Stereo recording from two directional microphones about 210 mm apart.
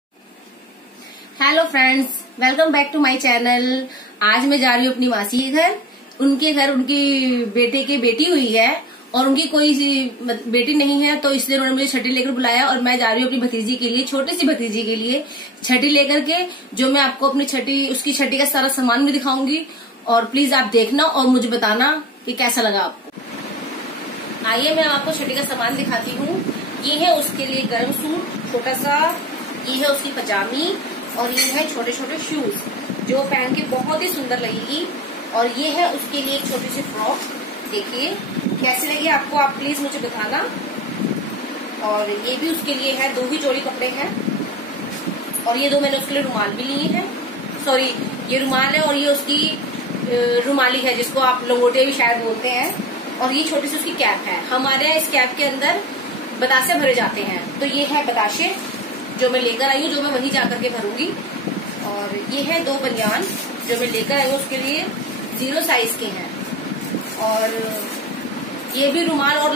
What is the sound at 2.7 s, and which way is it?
A woman's voice, 20° left (ahead or behind).